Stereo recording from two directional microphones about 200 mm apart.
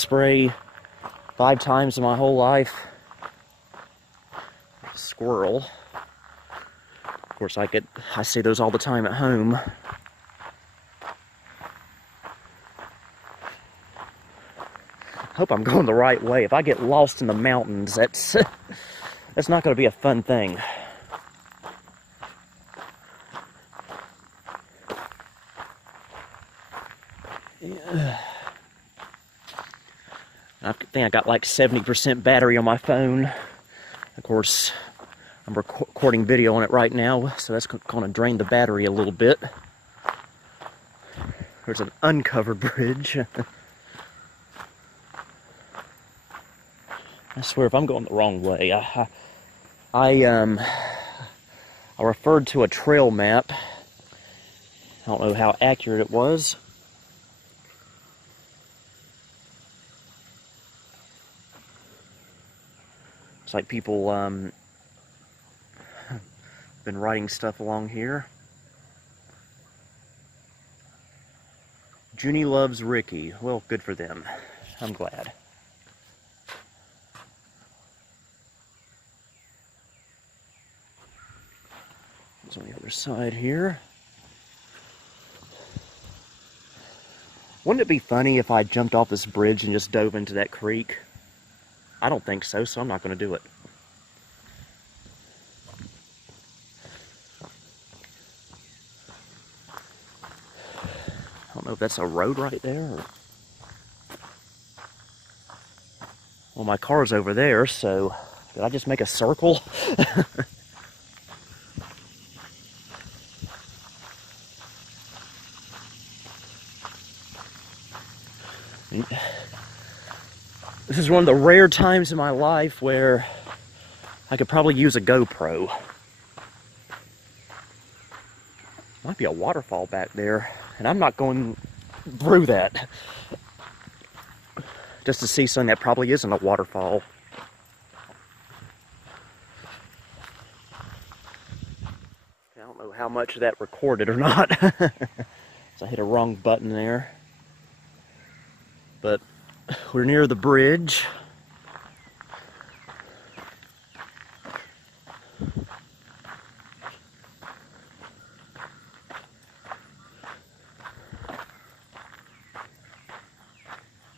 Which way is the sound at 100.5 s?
25° left (ahead or behind).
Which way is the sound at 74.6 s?
Centre (ahead or behind).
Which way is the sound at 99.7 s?
10° right (ahead or behind).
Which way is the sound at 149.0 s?
25° left (ahead or behind).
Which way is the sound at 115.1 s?
Centre (ahead or behind).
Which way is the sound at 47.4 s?
25° left (ahead or behind).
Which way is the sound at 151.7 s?
10° right (ahead or behind).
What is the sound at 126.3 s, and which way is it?
Walk, 10° right (ahead or behind).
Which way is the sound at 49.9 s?
20° left (ahead or behind).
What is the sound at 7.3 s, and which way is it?
Speech, 25° left (ahead or behind).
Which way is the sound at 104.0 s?
10° right (ahead or behind).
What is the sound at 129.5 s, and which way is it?
Speech, 10° left (ahead or behind).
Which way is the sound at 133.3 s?
20° left (ahead or behind).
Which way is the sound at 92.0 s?
20° left (ahead or behind).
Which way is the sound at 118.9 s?
30° left (ahead or behind).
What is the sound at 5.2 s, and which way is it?
Speech, 5° left (ahead or behind).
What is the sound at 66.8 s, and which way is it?
Speech, 10° left (ahead or behind).